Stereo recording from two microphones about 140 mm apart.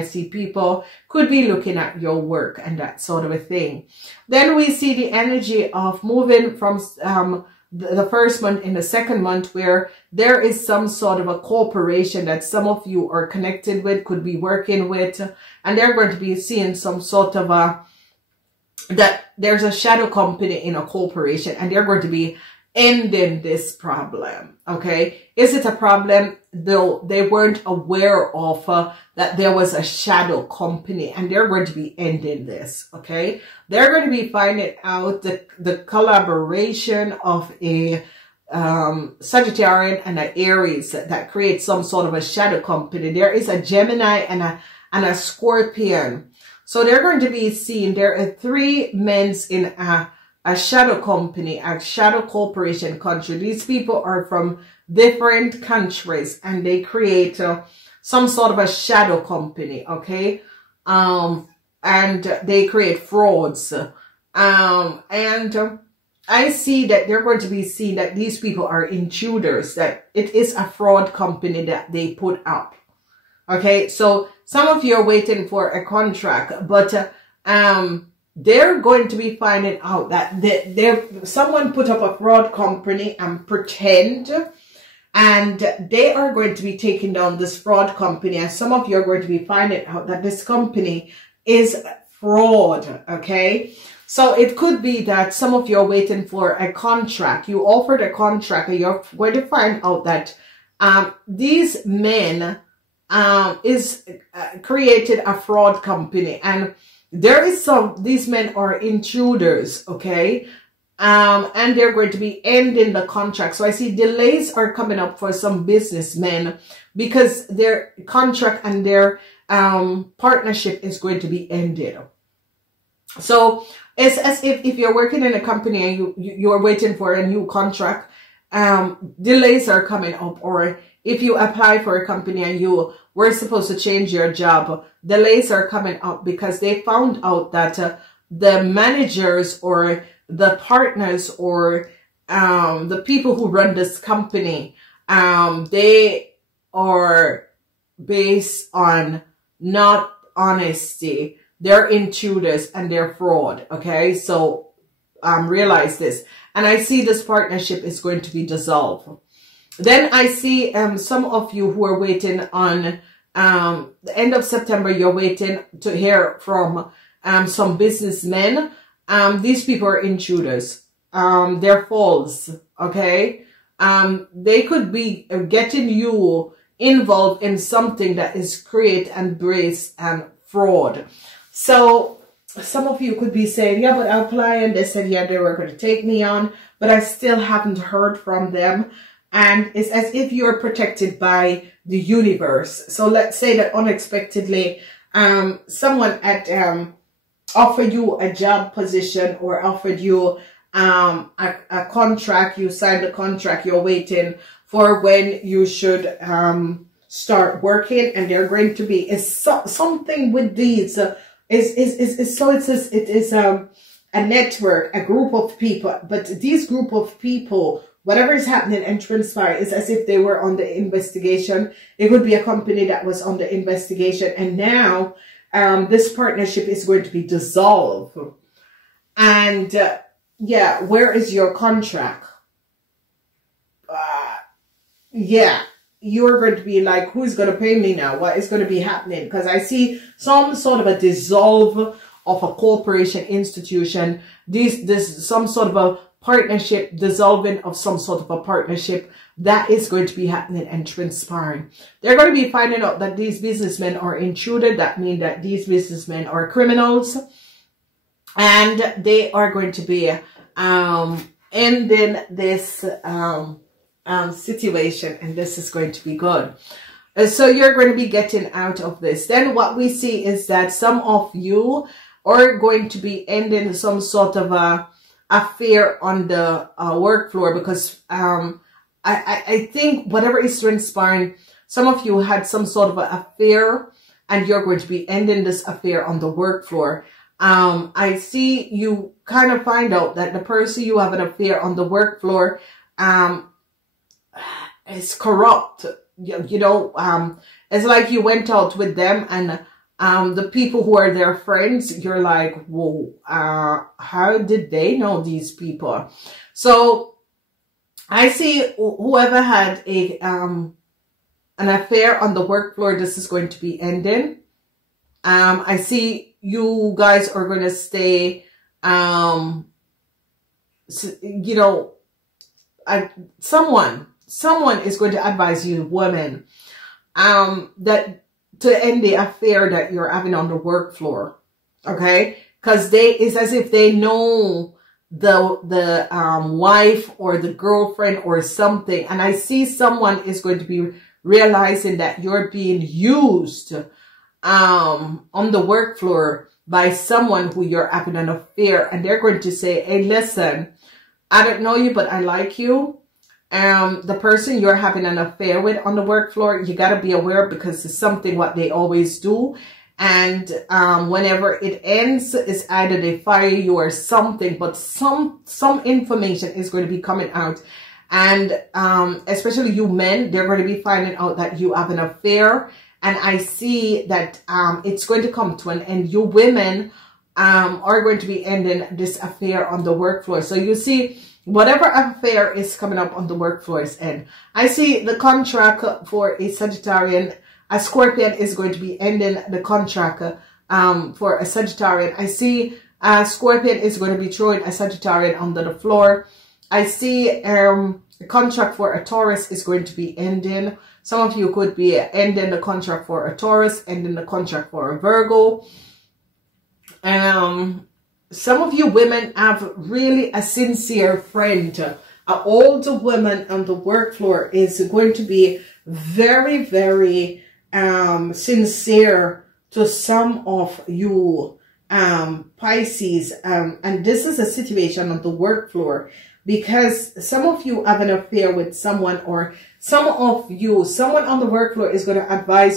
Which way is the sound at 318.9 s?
35° right (ahead or behind).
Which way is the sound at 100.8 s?
40° right (ahead or behind).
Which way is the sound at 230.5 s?
60° right (ahead or behind).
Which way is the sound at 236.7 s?
55° right (ahead or behind).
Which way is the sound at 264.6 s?
45° right (ahead or behind).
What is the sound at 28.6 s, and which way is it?
Speech, 40° right (ahead or behind).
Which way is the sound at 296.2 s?
35° right (ahead or behind).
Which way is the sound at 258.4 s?
35° right (ahead or behind).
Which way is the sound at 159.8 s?
40° right (ahead or behind).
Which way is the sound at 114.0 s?
35° right (ahead or behind).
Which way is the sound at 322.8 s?
35° right (ahead or behind).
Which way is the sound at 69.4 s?
35° right (ahead or behind).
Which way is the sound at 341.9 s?
35° right (ahead or behind).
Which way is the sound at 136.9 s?
35° right (ahead or behind).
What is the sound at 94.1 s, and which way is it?
Speech, 40° right (ahead or behind).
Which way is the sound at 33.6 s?
40° right (ahead or behind).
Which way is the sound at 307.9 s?
35° right (ahead or behind).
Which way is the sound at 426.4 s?
55° right (ahead or behind).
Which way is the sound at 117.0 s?
35° right (ahead or behind).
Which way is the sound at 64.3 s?
40° right (ahead or behind).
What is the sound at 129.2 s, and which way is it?
Speech, 35° right (ahead or behind).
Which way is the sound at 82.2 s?
50° right (ahead or behind).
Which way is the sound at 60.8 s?
45° right (ahead or behind).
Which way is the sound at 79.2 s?
40° right (ahead or behind).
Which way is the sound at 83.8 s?
40° right (ahead or behind).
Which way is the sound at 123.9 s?
40° right (ahead or behind).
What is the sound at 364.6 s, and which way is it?
Speech, 35° right (ahead or behind).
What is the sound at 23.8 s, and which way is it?
Speech, 35° right (ahead or behind).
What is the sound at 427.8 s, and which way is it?
Speech, 55° right (ahead or behind).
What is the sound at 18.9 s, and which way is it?
Speech, 35° right (ahead or behind).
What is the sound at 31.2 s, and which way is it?
Speech, 40° right (ahead or behind).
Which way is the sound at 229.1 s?
55° right (ahead or behind).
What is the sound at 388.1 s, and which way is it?
Speech, 30° right (ahead or behind).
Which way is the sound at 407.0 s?
35° right (ahead or behind).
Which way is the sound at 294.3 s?
35° right (ahead or behind).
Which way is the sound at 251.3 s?
30° right (ahead or behind).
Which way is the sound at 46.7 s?
40° right (ahead or behind).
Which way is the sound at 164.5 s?
35° right (ahead or behind).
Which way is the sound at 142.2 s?
40° right (ahead or behind).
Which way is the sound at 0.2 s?
35° right (ahead or behind).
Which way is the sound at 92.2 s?
40° right (ahead or behind).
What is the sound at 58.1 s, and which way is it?
Speech, 40° right (ahead or behind).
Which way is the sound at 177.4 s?
40° right (ahead or behind).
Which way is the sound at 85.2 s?
45° right (ahead or behind).